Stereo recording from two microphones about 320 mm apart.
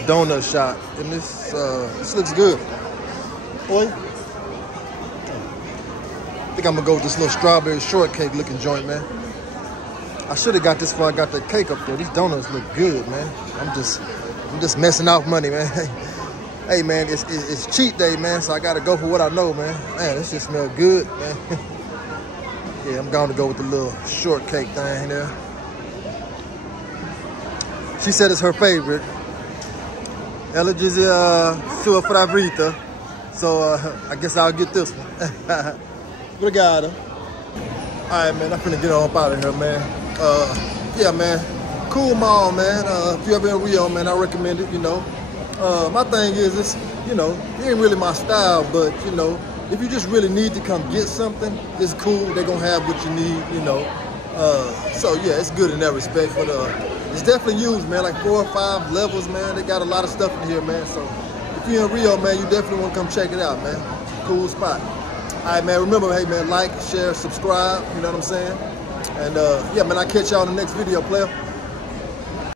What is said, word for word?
donut shop, and this uh, this looks good. Boy, I think I'm gonna go with this little strawberry shortcake looking joint, man. I should have got this before I got the cake up there. These donuts look good, man. I'm just I'm just messing off money, man. Hey, man, it's it's cheat day, man, so I gotta go for what I know, man. Man, this just smells good, man. Yeah, I'm going to go with the little shortcake thing there. She said it's her favorite. Ela diz uh, sua favorita. So uh, I guess I'll get this one. Obrigado. All right, man, I'm finna get on up out of here, man. Uh, yeah, man, cool mall, man. Uh, if you ever in Rio, man, I recommend it, you know. Uh, my thing is, it's, you know, it ain't really my style, but, you know, if you just really need to come get something, it's cool. They're going to have what you need, you know. Uh, so, yeah, it's good in that respect. But uh, it's definitely used, man, like four or five levels, man. They got a lot of stuff in here, man. So if you're in Rio, man, you definitely want to come check it out, man. Cool spot. All right, man, remember, hey, man, like, share, subscribe, you know what I'm saying? And, uh, yeah, man, I'll catch y'all in the next video, player.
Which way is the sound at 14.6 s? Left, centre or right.
Centre.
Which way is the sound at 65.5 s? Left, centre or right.
Centre.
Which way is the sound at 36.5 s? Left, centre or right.
Centre.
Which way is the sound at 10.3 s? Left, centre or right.
Centre.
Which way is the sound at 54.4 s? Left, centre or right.
Centre.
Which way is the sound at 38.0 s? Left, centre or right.
Centre.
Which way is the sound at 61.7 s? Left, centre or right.
Centre.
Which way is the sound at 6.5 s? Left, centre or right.
Centre.